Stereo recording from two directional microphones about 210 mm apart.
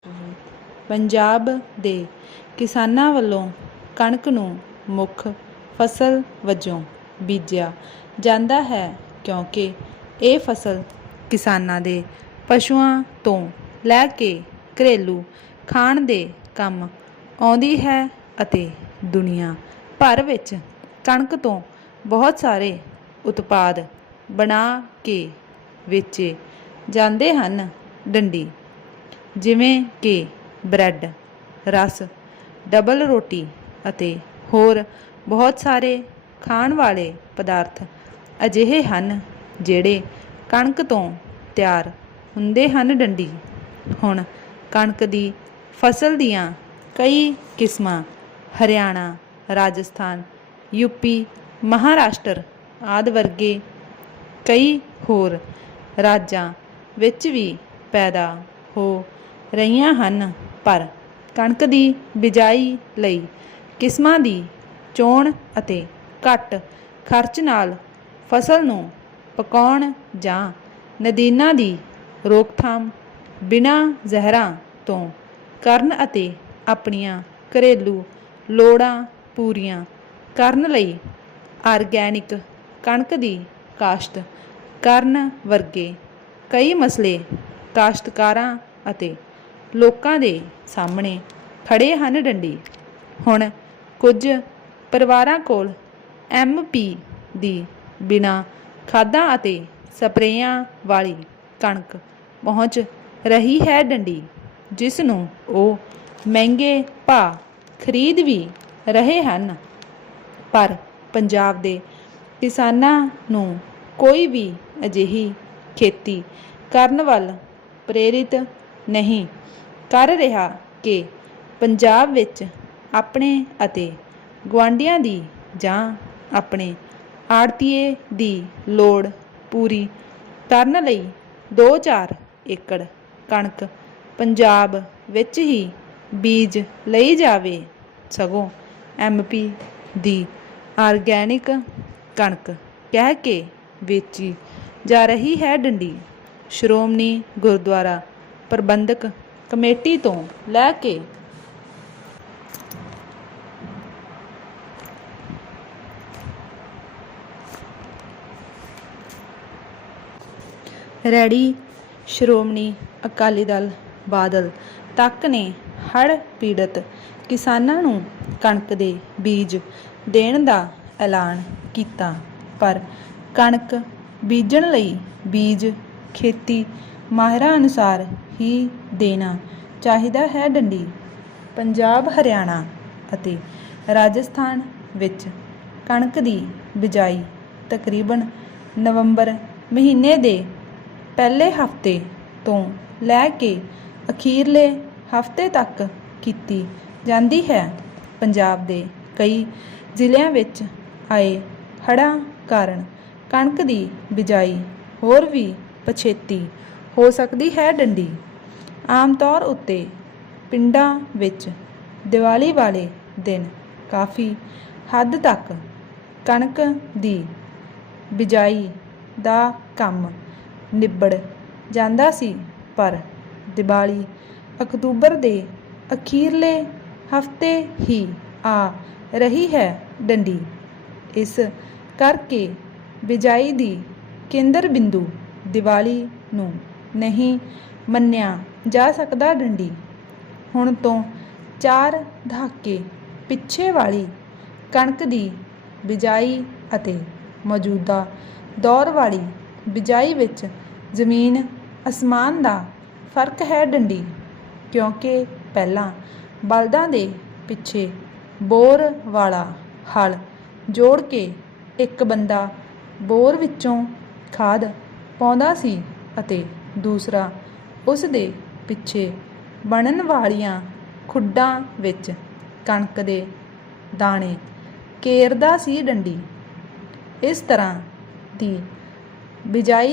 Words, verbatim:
ਪੰਜਾਬ ਦੇ ਕਿਸਾਨਾਂ ਵੱਲੋਂ ਕਣਕ ਨੂੰ ਮੁੱਖ ਫਸਲ ਵਜੋਂ ਬੀਜਿਆ ਜਾਂਦਾ ਹੈ ਕਿਉਂਕਿ ਇਹ ਫਸਲ ਕਿਸਾਨਾਂ ਦੇ ਪਸ਼ੂਆਂ ਤੋਂ ਲੈ ਕੇ ਘਰੇਲੂ ਖਾਣ ਦੇ ਕੰਮ ਆਉਂਦੀ ਹੈ ਅਤੇ ਦੁਨੀਆ ਭਰ ਵਿੱਚ ਕਣਕ ਤੋਂ ਬਹੁਤ ਸਾਰੇ ਉਤਪਾਦ ਬਣਾ ਕੇ ਵੇਚੇ ਜਾਂਦੇ ਹਨ। ਡੰਡੀ ਜਿਵੇਂ ਕਿ ਬ੍ਰੈਡ, ਰਸ, ਡਬਲ ਰੋਟੀ ਅਤੇ ਹੋਰ ਬਹੁਤ ਸਾਰੇ ਖਾਣ ਵਾਲੇ ਪਦਾਰਥ ਅਜਿਹੇ ਹਨ ਜਿਹੜੇ ਕਣਕ ਤੋਂ ਤਿਆਰ ਹੁੰਦੇ ਹਨ। ਡੰਡੀ ਹੁਣ ਕਣਕ ਦੀ ਫਸਲ ਦੀਆਂ ਕਈ ਕਿਸਮਾਂ ਹਰਿਆਣਾ, ਰਾਜਸਥਾਨ, ਯੂਪੀ, ਮਹਾਰਾਸ਼ਟਰ ਆਦਿ ਵਰਗੇ ਕਈ ਹੋਰ ਰਾਜਾਂ ਵਿੱਚ ਵੀ ਪੈਦਾ ਹੋ ਰਹੀਆਂ ਹਨ, ਪਰ ਕਣਕ ਦੀ ਬਿਜਾਈ ਲਈ ਕਿਸਮਾਂ ਦੀ ਚੋਣ ਅਤੇ ਘੱਟ ਖਰਚ ਨਾਲ ਫਸਲ ਨੂੰ ਪਕਾਉਣ ਜਾਂ ਨਦੀਨਾਂ ਦੀ ਰੋਕਥਾਮ ਬਿਨਾਂ ਜ਼ਹਿਰਾਂ ਤੋਂ ਕਰਨ ਅਤੇ ਆਪਣੀਆਂ ਘਰੇਲੂ ਲੋੜਾਂ ਪੂਰੀਆਂ ਕਰਨ ਲਈ ਆਰਗੈਨਿਕ ਕਣਕ ਦੀ ਕਾਸ਼ਤ ਕਰਨ ਵਰਗੇ ਕਈ ਮਸਲੇ ਕਾਸ਼ਤਕਾਰਾਂ ਅਤੇ ਲੋਕਾਂ ਦੇ ਸਾਹਮਣੇ ਖੜ੍ਹੇ ਹਨ। ਡੰਡੀ ਹੁਣ ਕੁਝ ਪਰਿਵਾਰਾਂ ਕੋਲ ਐਮ ਪੀ ਦੀ ਬਿਨਾਂ ਖਾਦਾਂ ਅਤੇ ਸਪਰੇਆਂ ਵਾਲੀ ਕਣਕ ਪਹੁੰਚ ਰਹੀ ਹੈ। ਡੰਡੀ ਜਿਸ ਨੂੰ ਉਹ ਮਹਿੰਗੇ ਭਾਅ ਖਰੀਦ ਵੀ ਰਹੇ ਹਨ, ਪਰ ਪੰਜਾਬ ਦੇ ਕਿਸਾਨਾਂ ਨੂੰ ਕੋਈ ਵੀ ਅਜਿਹੀ ਖੇਤੀ ਕਰਨ ਵੱਲ ਪ੍ਰੇਰਿਤ ਨਹੀਂ ਕਰ ਰਿਹਾ ਕਿ ਪੰਜਾਬ ਵਿੱਚ ਆਪਣੇ ਅਤੇ ਗੁਆਂਢੀਆਂ ਦੀ ਜਾਂ ਆਪਣੇ ਆੜ੍ਹਤੀਏ ਦੀ ਲੋੜ ਪੂਰੀ ਕਰਨ ਲਈ ਦੋ ਚਾਰ ਏਕੜ ਕਣਕ ਪੰਜਾਬ ਵਿੱਚ ਹੀ ਬੀਜ ਲਈ ਜਾਵੇ, ਸਗੋਂ ਐਮ ਪੀ ਦੀ ਆਰਗੈਨਿਕ ਕਣਕ ਕਹਿ ਕੇ ਵੇਚੀ ਜਾ ਰਹੀ ਹੈ। ਡੰਡੀ ਸ਼੍ਰੋਮਣੀ ਗੁਰਦੁਆਰਾ ਪ੍ਰਬੰਧਕ ਕਮੇਟੀ ਤੋਂ ਲੈ ਕੇ ਰੈਡੀ ਸ਼੍ਰੋਮਣੀ ਅਕਾਲੀ ਦਲ ਬਾਦਲ ਤੱਕ ਨੇ ਹੜ੍ਹ ਪੀੜਤ ਕਿਸਾਨਾਂ ਨੂੰ ਕਣਕ ਦੇ ਬੀਜ ਦੇਣ ਦਾ ਐਲਾਨ ਕੀਤਾ, ਪਰ ਕਣਕ ਬੀਜਣ ਲਈ ਬੀਜ ਖੇਤੀ ਮਾਹਿਰਾਂ ਅਨੁਸਾਰ ਹੀ ਦੇਣਾ ਚਾਹੀਦਾ ਹੈ। ਡੰਡੀ ਪੰਜਾਬ, ਹਰਿਆਣਾ ਅਤੇ ਰਾਜਸਥਾਨ ਵਿੱਚ ਕਣਕ ਦੀ ਬਿਜਾਈ ਤਕਰੀਬਨ ਨਵੰਬਰ ਮਹੀਨੇ ਦੇ ਪਹਿਲੇ ਹਫ਼ਤੇ ਤੋਂ ਲੈ ਕੇ ਅਖੀਰਲੇ ਹਫ਼ਤੇ ਤੱਕ ਕੀਤੀ ਜਾਂਦੀ ਹੈ। ਪੰਜਾਬ ਦੇ ਕਈ ਜ਼ਿਲ੍ਹਿਆਂ ਵਿੱਚ ਆਏ ਹੜ੍ਹਾਂ ਕਾਰਨ ਕਣਕ ਦੀ ਬਿਜਾਈ ਹੋਰ ਵੀ ਪਛੇਤੀ ਹੋ ਸਕਦੀ ਹੈ। ਡੰਡੀ ਆਮ ਤੌਰ ਉੱਤੇ ਪਿੰਡਾਂ ਵਿੱਚ ਦੀਵਾਲੀ ਵਾਲੇ ਦਿਨ ਕਾਫੀ ਹੱਦ ਤੱਕ ਕਣਕ ਦੀ ਬਿਜਾਈ ਦਾ ਕੰਮ ਨਿਬੜ ਜਾਂਦਾ ਸੀ, ਪਰ ਦੀਵਾਲੀ ਅਕਤੂਬਰ ਦੇ ਅਖੀਰਲੇ ਹਫ਼ਤੇ ਹੀ ਆ ਰਹੀ ਹੈ। ਡੰਡੀ ਇਸ ਕਰਕੇ ਬਿਜਾਈ ਦੀ ਕੇਂਦਰ ਬਿੰਦੂ ਦੀਵਾਲੀ ਨੂੰ ਨਹੀਂ ਮੰਨਿਆ ਜਾ ਸਕਦਾ। ਡੰਡੀ ਹੁਣ ਤੋਂ ਚਾਰ ਦਹਾਕੇ ਪਿੱਛੇ ਵਾਲੀ ਕਣਕ ਦੀ ਬਿਜਾਈ ਅਤੇ ਮੌਜੂਦਾ ਦੌਰ ਵਾਲੀ ਬਿਜਾਈ ਵਿੱਚ ਜ਼ਮੀਨ ਅਸਮਾਨ ਦਾ ਫਰਕ ਹੈ। ਡੰਡੀ ਕਿਉਂਕਿ ਪਹਿਲਾਂ ਬਲਦਾਂ ਦੇ ਪਿੱਛੇ ਬੋਰ ਵਾਲਾ ਹਲ ਜੋੜ ਕੇ ਇੱਕ ਬੰਦਾ ਬੋਰ ਵਿੱਚੋਂ ਖਾਦ ਪਾਉਂਦਾ ਸੀ ਅਤੇ ਦੂਸਰਾ ਉਸ ਦੇ ਪਿੱਛੇ ਬਣਨ ਵਾਲੀਆਂ ਖੁੱਡਾਂ ਵਿੱਚ ਕਣਕ ਦੇ ਦਾਣੇ ਕੇਰਦਾ ਸੀ। ਡੰਡੀ ਇਸ ਤਰ੍ਹਾਂ ਦੀ ਬਿਜਾਈ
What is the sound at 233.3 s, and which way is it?
A woman's voice, 30° left (ahead or behind).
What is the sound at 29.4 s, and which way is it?
A woman's voice, 30° left (ahead or behind).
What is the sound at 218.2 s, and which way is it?
A woman's voice, 30° left (ahead or behind).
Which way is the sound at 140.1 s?
40° left (ahead or behind).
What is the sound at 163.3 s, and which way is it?
A woman's voice, 30° left (ahead or behind).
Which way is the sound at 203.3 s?
35° left (ahead or behind).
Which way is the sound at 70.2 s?
35° left (ahead or behind).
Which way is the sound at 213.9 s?
30° left (ahead or behind).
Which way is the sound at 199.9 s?
35° left (ahead or behind).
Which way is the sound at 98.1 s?
35° left (ahead or behind).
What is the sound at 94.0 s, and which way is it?
A woman's voice, 35° left (ahead or behind).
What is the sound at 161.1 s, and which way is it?
Speech, 30° left (ahead or behind).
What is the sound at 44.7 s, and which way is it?
A woman's voice, 35° left (ahead or behind).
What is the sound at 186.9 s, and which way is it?
A woman's voice, 30° left (ahead or behind).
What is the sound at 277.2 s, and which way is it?
A woman's voice, 25° left (ahead or behind).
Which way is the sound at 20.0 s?
35° left (ahead or behind).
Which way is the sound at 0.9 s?
25° left (ahead or behind).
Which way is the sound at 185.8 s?
30° left (ahead or behind).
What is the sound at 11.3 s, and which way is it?
A woman's voice, 40° left (ahead or behind).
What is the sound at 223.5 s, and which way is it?
A woman's voice, 30° left (ahead or behind).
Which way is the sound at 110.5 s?
30° left (ahead or behind).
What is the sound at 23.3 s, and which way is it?
A woman's voice, 35° left (ahead or behind).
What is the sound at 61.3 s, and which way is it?
A woman's voice, 35° left (ahead or behind).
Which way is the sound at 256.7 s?
25° left (ahead or behind).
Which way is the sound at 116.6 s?
30° left (ahead or behind).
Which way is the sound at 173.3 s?
35° left (ahead or behind).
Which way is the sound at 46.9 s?
35° left (ahead or behind).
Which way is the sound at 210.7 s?
35° left (ahead or behind).